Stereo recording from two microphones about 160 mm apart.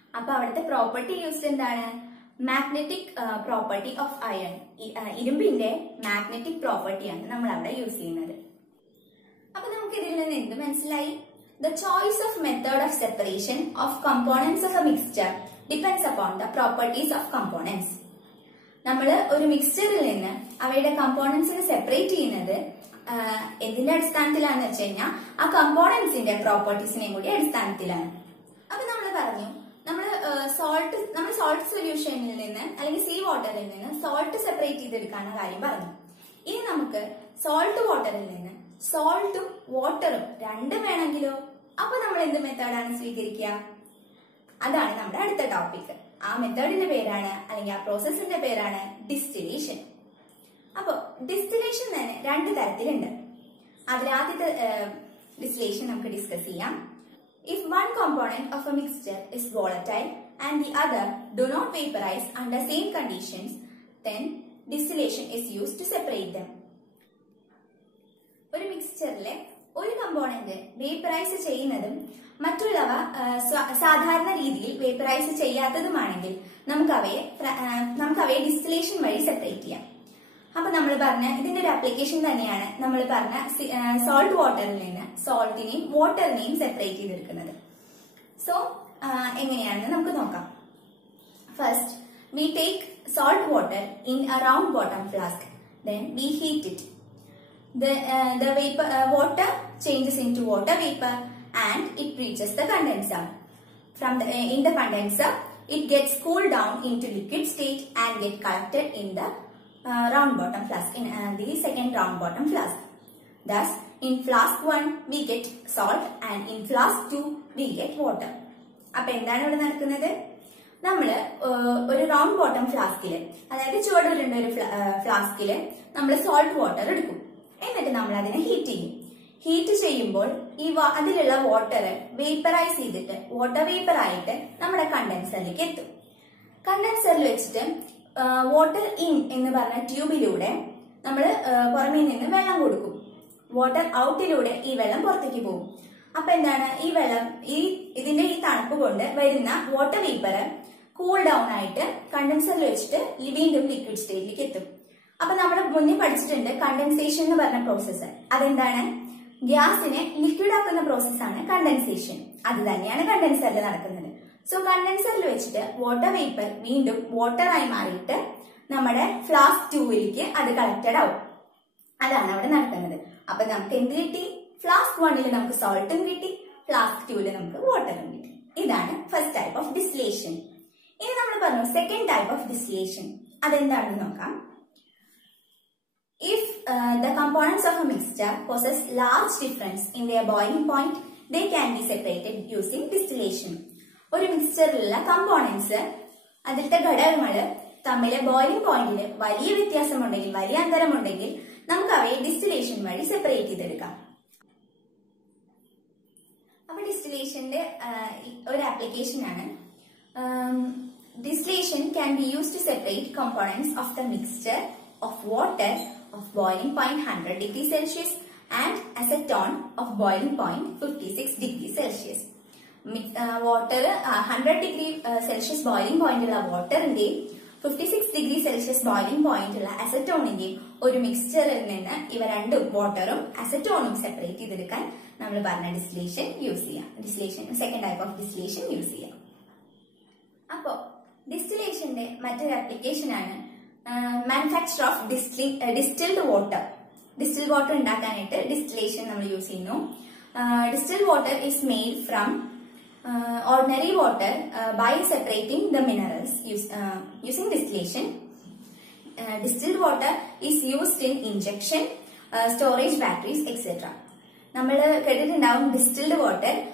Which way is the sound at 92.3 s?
20° left (ahead or behind).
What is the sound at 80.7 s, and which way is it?
A woman's voice, 20° left (ahead or behind).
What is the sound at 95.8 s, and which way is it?
A woman's voice, 20° left (ahead or behind).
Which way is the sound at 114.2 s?
20° left (ahead or behind).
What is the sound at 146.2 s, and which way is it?
A woman's voice, 20° left (ahead or behind).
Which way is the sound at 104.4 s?
20° left (ahead or behind).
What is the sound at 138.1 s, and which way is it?
A woman's voice, 20° left (ahead or behind).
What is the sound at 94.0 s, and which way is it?
A woman's voice, 20° left (ahead or behind).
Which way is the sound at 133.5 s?
15° left (ahead or behind).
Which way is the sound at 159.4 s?
20° left (ahead or behind).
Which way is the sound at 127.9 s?
20° left (ahead or behind).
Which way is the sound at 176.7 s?
20° left (ahead or behind).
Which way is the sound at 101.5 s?
20° left (ahead or behind).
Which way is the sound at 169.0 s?
20° left (ahead or behind).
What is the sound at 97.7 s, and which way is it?
A woman's voice, 20° left (ahead or behind).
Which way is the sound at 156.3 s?
20° left (ahead or behind).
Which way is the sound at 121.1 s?
20° left (ahead or behind).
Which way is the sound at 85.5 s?
20° left (ahead or behind).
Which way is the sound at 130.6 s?
20° left (ahead or behind).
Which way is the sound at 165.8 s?
20° left (ahead or behind).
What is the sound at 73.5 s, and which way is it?
A woman's voice, 20° left (ahead or behind).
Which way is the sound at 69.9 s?
20° left (ahead or behind).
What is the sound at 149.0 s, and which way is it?
A woman's voice, 20° left (ahead or behind).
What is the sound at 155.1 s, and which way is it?
A child's voice, 20° left (ahead or behind).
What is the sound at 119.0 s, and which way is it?
A woman's voice, 20° left (ahead or behind).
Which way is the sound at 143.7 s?
20° left (ahead or behind).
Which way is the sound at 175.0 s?
20° left (ahead or behind).